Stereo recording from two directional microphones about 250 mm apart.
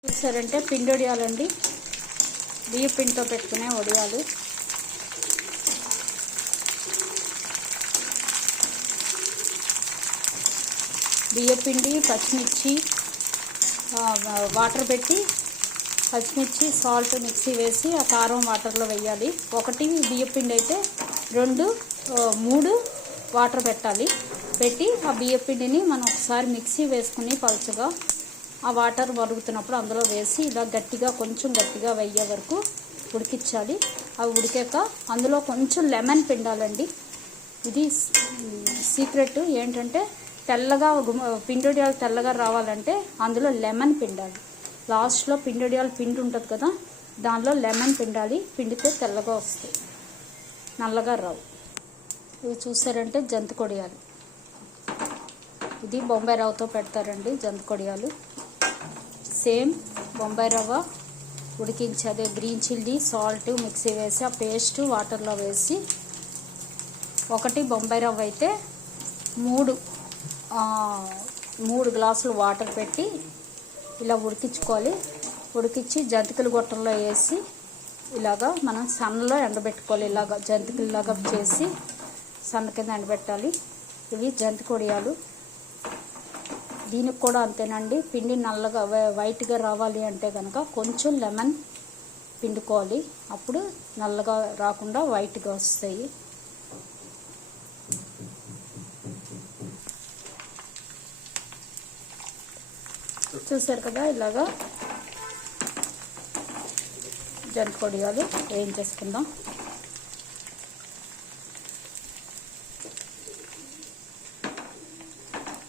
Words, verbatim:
చూసారంటే పిండి వడియాలండి, బియ్య పిండితో పెట్టుకునే వడియాలు. బియ్య పిండి, పచ్చిమిర్చి, వాటర్ పెట్టి పచ్చిమిర్చి సాల్ట్ మిక్సీ వేసి ఆ కారం వాటర్లో వేయాలి. ఒకటి బియ్య పిండి అయితే రెండు మూడు వాటర్ పెట్టాలి. పెట్టి ఆ బియ్య పిండిని మనం ఒకసారి మిక్సీ వేసుకుని పలుచగా ఆ వాటర్ మరుగుతున్నప్పుడు అందులో వేసి ఇలా గట్టిగా కొంచెం గట్టిగా వేయే వరకు ఉడికించాలి. అవి ఉడికాక అందులో కొంచెం లెమన్ పిండాలండి. ఇది సీక్రెట్ ఏంటంటే తెల్లగా పిండొడియాలు తెల్లగా రావాలంటే అందులో లెమన్ పిండాలి. లాస్ట్లో పిండొడియాలు పిండి ఉంటుంది కదా, దానిలో లెమన్ పిండాలి. పిండితే తెల్లగా వస్తాయి, నల్లగా రావు. ఇవి చూసారంటే జంతు కొడియాలు. ఇది బొంబాయి రవ్వతో పెడతారండి జంతు కొడియాలు. సేమ్ బొంబాయి రవ్వ ఉడికించి అదే గ్రీన్ చిల్లీ సాల్ట్ మిక్సీ వేసి ఆ పేస్ట్ వాటర్లో వేసి, ఒకటి బొంబాయి రవ్వ అయితే మూడు మూడు గ్లాసులు వాటర్ పెట్టి ఇలా ఉడికించుకోవాలి. ఉడికించి జంతికల గొట్టంలో వేసి ఇలాగా మనం సన్నలో ఎండబెట్టుకోవాలి. ఇలాగా జంతికల్లాగా చేసి సన్న కింద ఎండబెట్టాలి. ఇవి జంతి కొడియాలు. దీనికి కూడా అంతేనండి, పిండి నల్లగా వైట్గా రావాలి అంటే కనుక కొంచెం లెమన్ పిండుకోవాలి. అప్పుడు నల్లగా రాకుండా వైట్గా వస్తాయి. చూసారు కదా, ఇలాగా జంతి కొడియాలు వేయించేసుకుందాం.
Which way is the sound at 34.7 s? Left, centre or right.
Centre.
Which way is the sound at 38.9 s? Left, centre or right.
Centre.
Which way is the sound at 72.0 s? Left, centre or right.
Centre.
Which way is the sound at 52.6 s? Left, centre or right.
Centre.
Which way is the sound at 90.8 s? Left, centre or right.
Centre.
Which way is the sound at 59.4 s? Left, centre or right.
Centre.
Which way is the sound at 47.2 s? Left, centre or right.
Centre.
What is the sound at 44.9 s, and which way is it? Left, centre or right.
Speech, centre.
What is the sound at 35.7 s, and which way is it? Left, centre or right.
Speech, centre.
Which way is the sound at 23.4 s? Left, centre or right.
Centre.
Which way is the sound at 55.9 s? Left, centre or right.
Centre.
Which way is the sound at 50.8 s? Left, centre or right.
Centre.